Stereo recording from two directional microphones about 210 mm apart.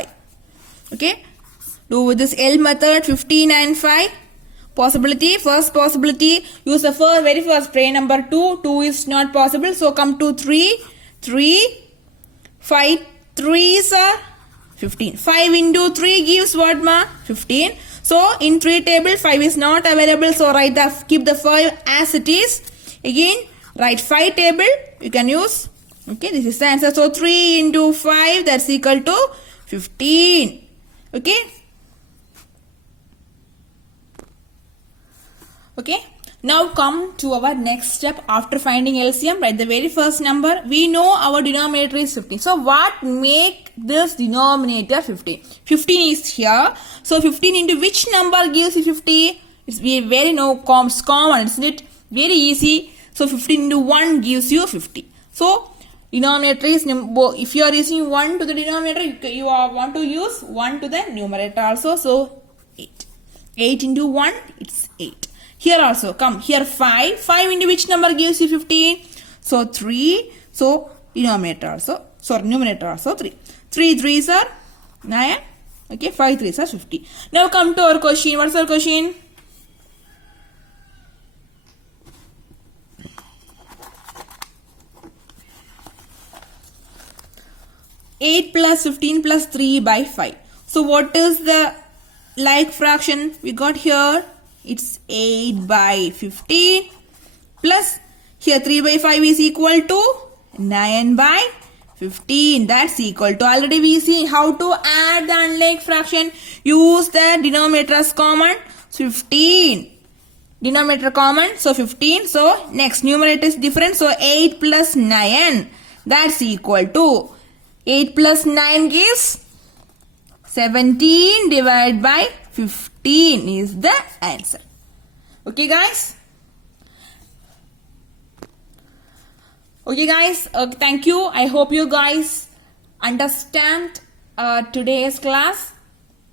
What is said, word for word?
Okay, do with this L method, fifteen and five. Possibility, first possibility, use the first, very first prime number two, two is not possible, so come to three, three, five, threes are fifteen. five into three gives what ma? fifteen. So in three table, five is not available, so write the, keep the five as it is. Again, write five table, you can use, okay, this is the answer. So three into five, that's equal to fifteen. Okay. Okay. Now come to our next step after finding L C M. Write the very first number. We know our denominator is fifteen. So what make this denominator fifteen? fifteen is here. So fifteen into which number gives you fifty? It's very no common, isn't it? Very easy. So fifteen into one gives you fifty. So denominator is, if you are using one to the denominator, you want to use one to the numerator also. So eight. eight into one, it's eight. Here also, come, here five. five into which number gives you fifteen? So three. So denominator also, sorry, numerator also three. three threes are nine. Okay, five threes are fifty. Now come to our question. What's our question? eight plus fifteen plus three by five. So what is the like fraction we got here? It's eight by fifteen plus here three by five is equal to nine by fifteen. That's equal to, already we see how to add the unlike fraction. Use the denominator as common. So fifteen. Denominator common. So fifteen. So next numerator is different. So eight plus nine. That's equal to eight plus nine gives seventeen divided by fifteen is the answer. Okay guys. Okay guys, uh, thank you. I hope you guys understand uh, today's class.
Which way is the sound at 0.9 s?
35° right (ahead or behind).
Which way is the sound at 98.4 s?
35° right (ahead or behind).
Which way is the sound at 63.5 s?
35° right (ahead or behind).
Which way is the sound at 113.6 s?
35° right (ahead or behind).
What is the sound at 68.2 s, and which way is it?
A woman's voice, 20° right (ahead or behind).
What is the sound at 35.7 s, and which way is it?
A woman's voice, 20° right (ahead or behind).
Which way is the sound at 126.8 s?
25° right (ahead or behind).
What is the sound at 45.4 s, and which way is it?
A woman's voice, 30° right (ahead or behind).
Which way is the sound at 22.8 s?
35° right (ahead or behind).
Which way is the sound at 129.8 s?
20° right (ahead or behind).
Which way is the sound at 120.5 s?
20° right (ahead or behind).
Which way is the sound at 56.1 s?
20° right (ahead or behind).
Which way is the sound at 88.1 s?
25° right (ahead or behind).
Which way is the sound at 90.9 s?
30° right (ahead or behind).